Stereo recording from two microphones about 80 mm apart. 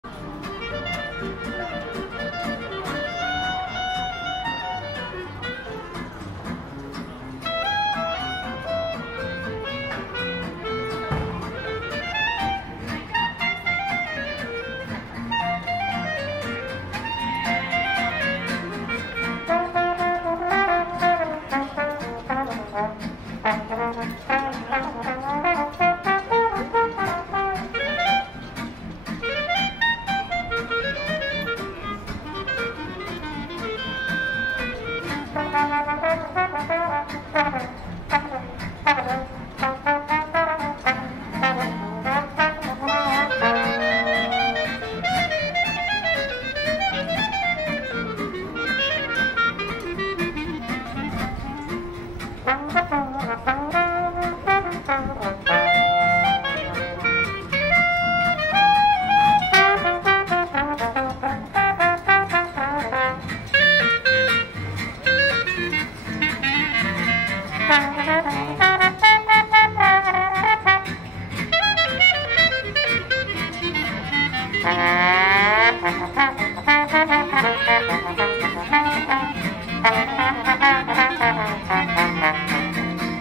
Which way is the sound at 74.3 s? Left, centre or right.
Right.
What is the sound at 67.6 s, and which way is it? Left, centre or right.
Music, right.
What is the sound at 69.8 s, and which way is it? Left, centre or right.
Music, right.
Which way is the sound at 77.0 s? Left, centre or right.
Right.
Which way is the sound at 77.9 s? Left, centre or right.
Right.